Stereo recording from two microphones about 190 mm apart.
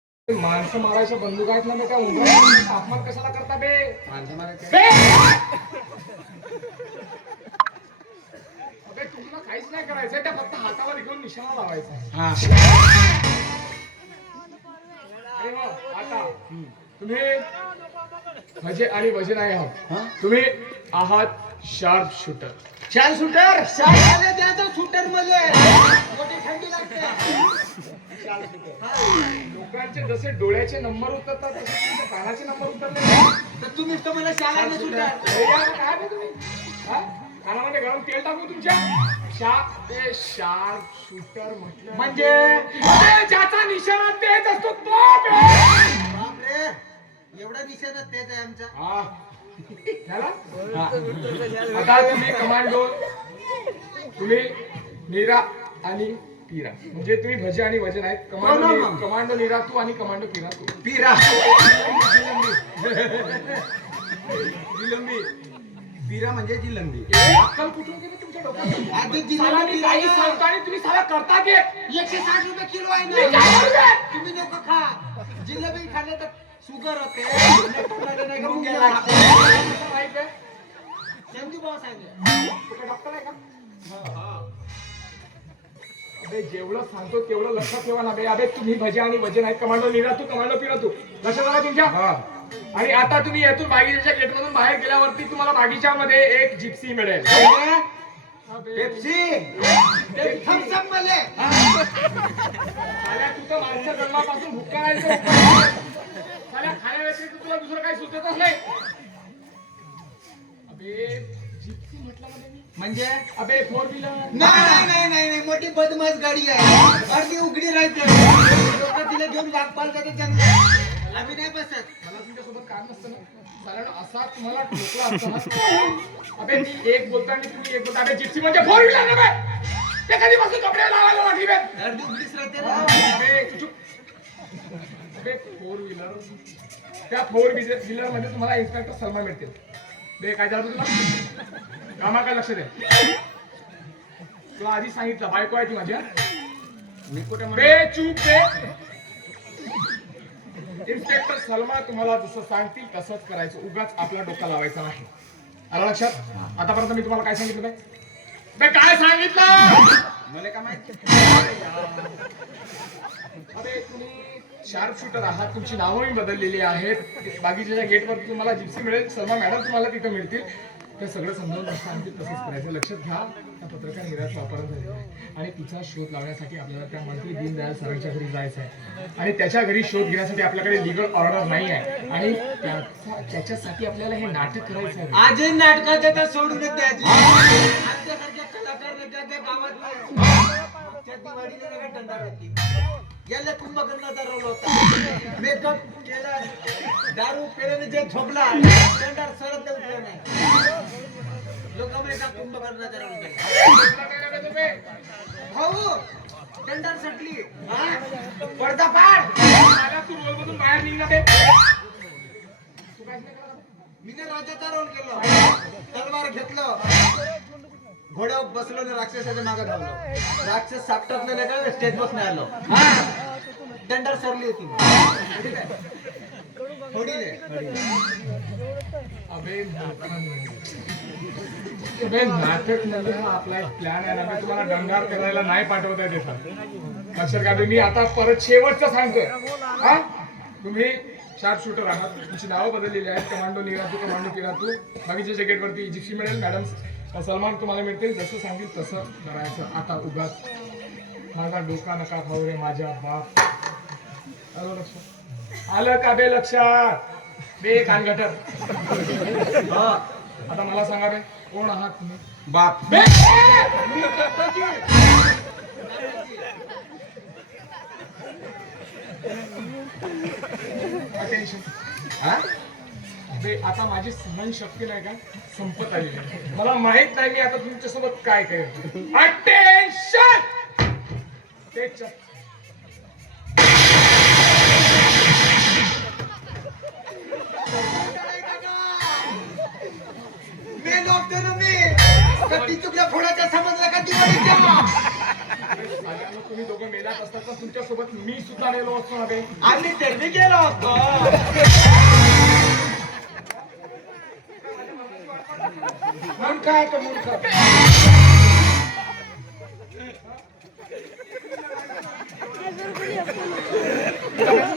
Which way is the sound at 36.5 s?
45° right (ahead or behind).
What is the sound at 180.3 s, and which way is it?
A man's voice, 45° right (ahead or behind).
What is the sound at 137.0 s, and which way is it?
Speech, 50° right (ahead or behind).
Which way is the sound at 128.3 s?
45° right (ahead or behind).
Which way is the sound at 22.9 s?
50° right (ahead or behind).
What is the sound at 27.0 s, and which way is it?
Speech, 45° right (ahead or behind).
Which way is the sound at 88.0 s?
45° right (ahead or behind).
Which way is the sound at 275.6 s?
50° right (ahead or behind).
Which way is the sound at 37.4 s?
45° right (ahead or behind).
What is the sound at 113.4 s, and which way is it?
Speech, 45° right (ahead or behind).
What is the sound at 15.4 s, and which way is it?
Speech, 45° right (ahead or behind).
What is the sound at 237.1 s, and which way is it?
A man's voice, 45° right (ahead or behind).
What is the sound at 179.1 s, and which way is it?
Speech, 45° right (ahead or behind).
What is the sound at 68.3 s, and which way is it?
A woman's voice, 45° right (ahead or behind).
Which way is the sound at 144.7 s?
45° right (ahead or behind).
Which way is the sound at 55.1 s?
45° right (ahead or behind).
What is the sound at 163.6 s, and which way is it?
Speech, 45° right (ahead or behind).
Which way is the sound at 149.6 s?
50° right (ahead or behind).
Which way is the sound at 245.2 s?
50° right (ahead or behind).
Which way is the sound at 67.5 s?
45° right (ahead or behind).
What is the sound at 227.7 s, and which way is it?
A man's voice, 45° right (ahead or behind).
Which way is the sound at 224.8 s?
50° right (ahead or behind).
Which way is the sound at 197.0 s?
50° right (ahead or behind).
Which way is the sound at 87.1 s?
45° right (ahead or behind).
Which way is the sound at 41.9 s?
45° right (ahead or behind).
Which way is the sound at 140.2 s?
45° right (ahead or behind).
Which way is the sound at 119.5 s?
45° right (ahead or behind).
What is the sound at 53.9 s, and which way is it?
Chatter, 45° right (ahead or behind).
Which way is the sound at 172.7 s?
45° right (ahead or behind).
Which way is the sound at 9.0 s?
45° right (ahead or behind).